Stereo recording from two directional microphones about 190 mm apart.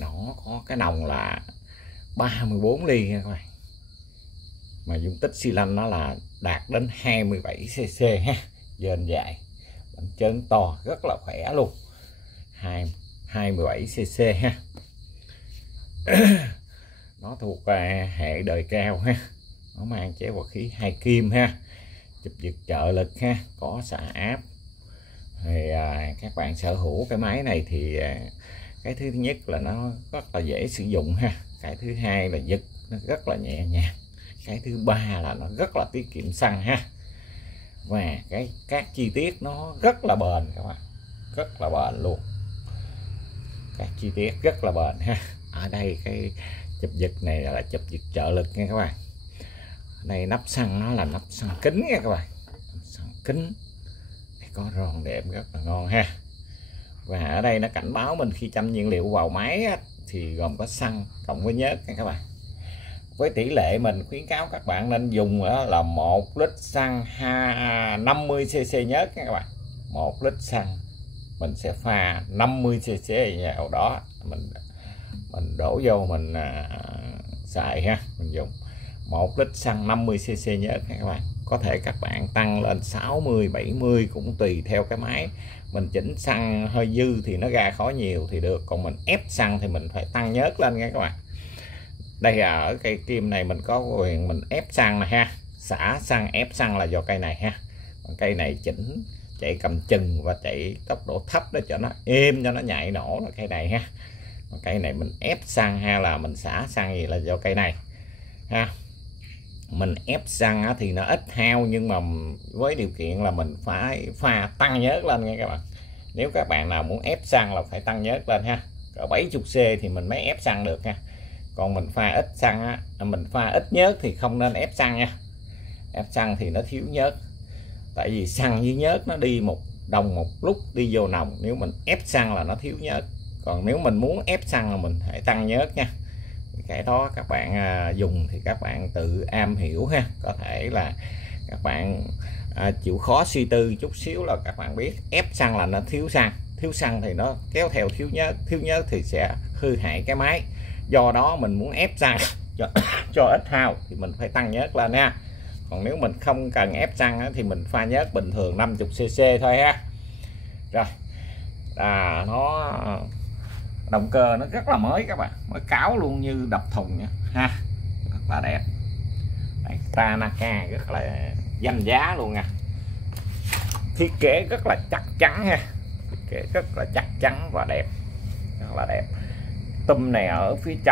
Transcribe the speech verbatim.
nó có cái nòng là ba mươi bốn ly nha các bạn, mà dung tích xi lanh nó là đạt đến hai mươi bảy xê xê ha. Dên dài, bánh trớn to rất là khỏe luôn, hai mươi bảy xê xê ha. Nó thuộc à, hệ đời cao ha. Nó mang chế vật khí hai kim ha, chụp giật trợ lực ha, có xả áp. Thì à, các bạn sở hữu cái máy này thì à, cái thứ nhất là nó rất là dễ sử dụng ha, cái thứ hai là giật nó rất là nhẹ nhàng, cái thứ ba là nó rất là tiết kiệm xăng ha, và cái các chi tiết nó rất là bền các bạn, rất là bền luôn, các chi tiết rất là bền ha. Ở đây cái chụp giật này là chụp giật trợ lực nha các bạn. Ở đây nắp xăng nó là nắp xăng kính nha các bạn, xăng kính có ròn đệm rất là ngon ha. Và ở đây nó cảnh báo mình khi châm nhiên liệu vào máy á, thì gồm có xăng cộng với nhớt nha các bạn. Với tỷ lệ mình khuyến cáo các bạn nên dùng đó là một lít xăng năm mươi xê xê nhớt nha các bạn. Một lít xăng mình sẽ pha năm mươi xê xê vào đó, mình mình đổ vô mình à, xài ha, mình dùng một lít xăng năm mươi xê xê nhớt nha các bạn. Có thể các bạn tăng lên sáu mươi bảy mươi cũng tùy theo cái máy. Mình chỉnh xăng hơi dư thì nó ra khó nhiều thì được, còn mình ép xăng thì mình phải tăng nhớt lên nha các bạn. Đây là ở cây kim này mình có quyền mình ép xăng này ha, xả xăng ép xăng là do cây này ha. Còn cây này chỉnh chạy cầm chừng và chạy tốc độ thấp để cho nó êm, cho nó nhạy nổ là cây này ha. Còn cây này mình ép xăng hay là mình xả xăng gì là do cây này ha. Mình ép xăng thì nó ít hao, nhưng mà với điều kiện là mình phải pha tăng nhớt lên nha các bạn. Nếu các bạn nào muốn ép xăng là phải tăng nhớt lên ha, cỡ bảy mươi xê thì mình mới ép xăng được ha. Còn mình pha ít xăng á, mình pha ít nhớt thì không nên ép xăng nha. Ép xăng thì nó thiếu nhớt, tại vì xăng với nhớt nó đi một đồng một lúc đi vô nòng. Nếu mình ép xăng là nó thiếu nhớt, còn nếu mình muốn ép xăng là mình phải tăng nhớt nha. Cái đó các bạn à, dùng thì các bạn tự am hiểu ha. Có thể là các bạn à, chịu khó suy tư chút xíu là các bạn biết ép xăng là nó thiếu xăng, thiếu xăng thì nó kéo theo thiếu nhớt, thiếu nhớt thì sẽ hư hại cái máy. Do đó mình muốn ép xăng cho, cho ít hao thì mình phải tăng nhớt lên nha. Còn nếu mình không cần ép xăng thì mình pha nhớt bình thường năm mươi xê xê thôi ha. Rồi à, nó động cơ nó rất là mới các bạn, mới cáo luôn như đập thùng nha ha, rất là đẹp. Đây, Tanaka rất là danh giá luôn nha, thiết kế rất là chắc chắn ha, thiết kế rất là chắc chắn và đẹp, rất là đẹp. Tum này ở phía trong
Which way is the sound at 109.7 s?
45° left (ahead or behind).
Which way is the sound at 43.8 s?
35° left (ahead or behind).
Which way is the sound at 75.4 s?
30° left (ahead or behind).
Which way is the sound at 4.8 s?
45° left (ahead or behind).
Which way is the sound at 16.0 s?
50° left (ahead or behind).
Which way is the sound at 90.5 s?
40° left (ahead or behind).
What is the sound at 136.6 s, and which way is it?
Speech, 45° left (ahead or behind).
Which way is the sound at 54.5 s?
40° left (ahead or behind).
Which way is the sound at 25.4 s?
40° left (ahead or behind).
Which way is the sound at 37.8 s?
45° left (ahead or behind).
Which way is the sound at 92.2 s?
45° left (ahead or behind).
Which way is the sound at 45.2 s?
50° left (ahead or behind).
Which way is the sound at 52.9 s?
50° left (ahead or behind).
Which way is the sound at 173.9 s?
15° right (ahead or behind).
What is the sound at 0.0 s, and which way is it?
Speech, 45° left (ahead or behind).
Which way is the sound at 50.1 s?
50° left (ahead or behind).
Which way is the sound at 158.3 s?
35° left (ahead or behind).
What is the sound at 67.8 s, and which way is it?
Speech, 30° left (ahead or behind).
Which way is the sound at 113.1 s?
40° left (ahead or behind).